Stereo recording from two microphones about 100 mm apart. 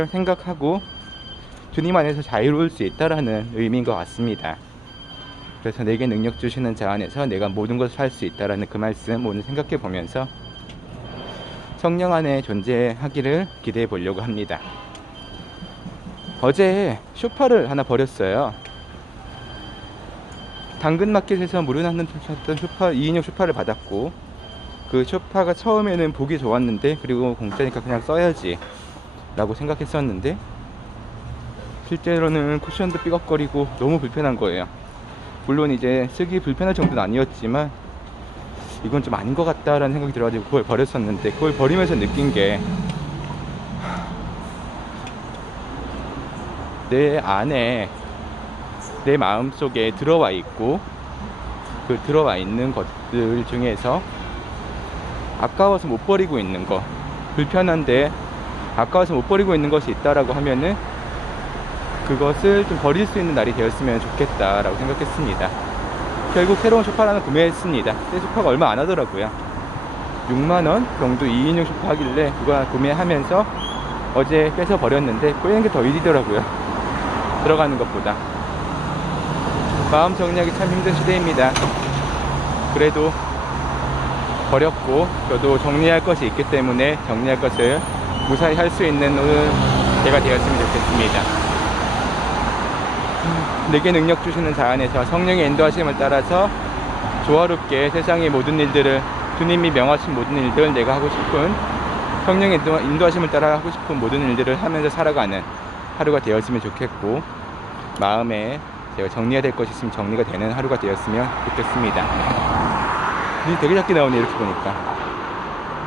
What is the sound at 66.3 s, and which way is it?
Speech, 5° left (ahead or behind).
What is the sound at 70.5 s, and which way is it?
Speech, 15° right (ahead or behind).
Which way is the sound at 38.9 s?
5° left (ahead or behind).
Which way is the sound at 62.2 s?
5° right (ahead or behind).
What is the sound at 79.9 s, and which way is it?
Speech, centre (ahead or behind).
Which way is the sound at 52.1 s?
Centre (ahead or behind).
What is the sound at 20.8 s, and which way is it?
Speech, 5° right (ahead or behind).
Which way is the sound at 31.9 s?
10° left (ahead or behind).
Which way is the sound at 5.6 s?
5° right (ahead or behind).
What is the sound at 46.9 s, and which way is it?
Speech, centre (ahead or behind).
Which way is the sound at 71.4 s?
15° left (ahead or behind).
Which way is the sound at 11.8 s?
Centre (ahead or behind).